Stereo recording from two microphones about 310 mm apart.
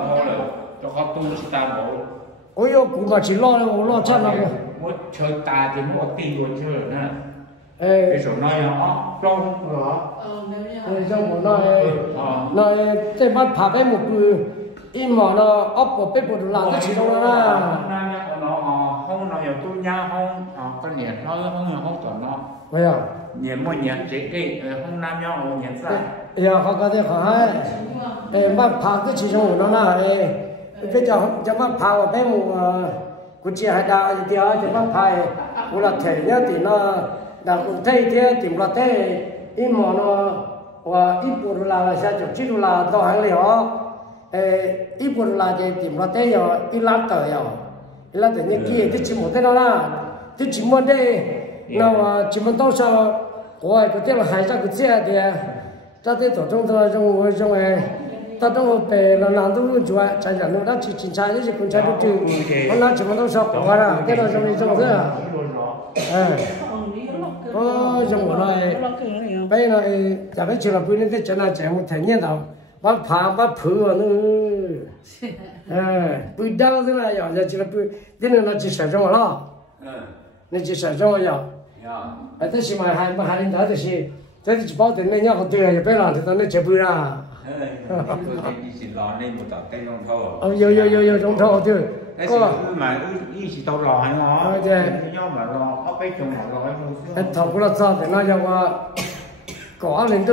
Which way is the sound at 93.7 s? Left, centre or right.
Centre.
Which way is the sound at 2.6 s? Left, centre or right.
Centre.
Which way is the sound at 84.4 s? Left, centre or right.
Centre.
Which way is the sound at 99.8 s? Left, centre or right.
Centre.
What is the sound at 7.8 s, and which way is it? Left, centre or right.
A man's voice, centre.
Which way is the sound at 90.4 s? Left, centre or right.
Centre.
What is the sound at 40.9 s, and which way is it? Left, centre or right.
Speech, centre.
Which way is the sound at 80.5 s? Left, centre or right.
Centre.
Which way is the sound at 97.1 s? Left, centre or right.
Centre.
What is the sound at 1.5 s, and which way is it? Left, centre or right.
A man's voice, right.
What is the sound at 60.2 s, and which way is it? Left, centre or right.
Speech, centre.